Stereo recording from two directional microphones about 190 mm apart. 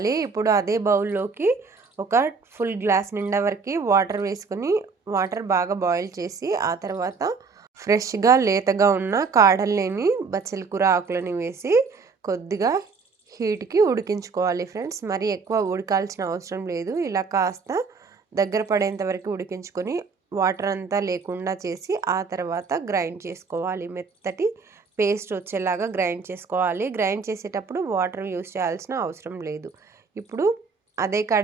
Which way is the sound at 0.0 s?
20° right (ahead or behind).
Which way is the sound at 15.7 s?
15° right (ahead or behind).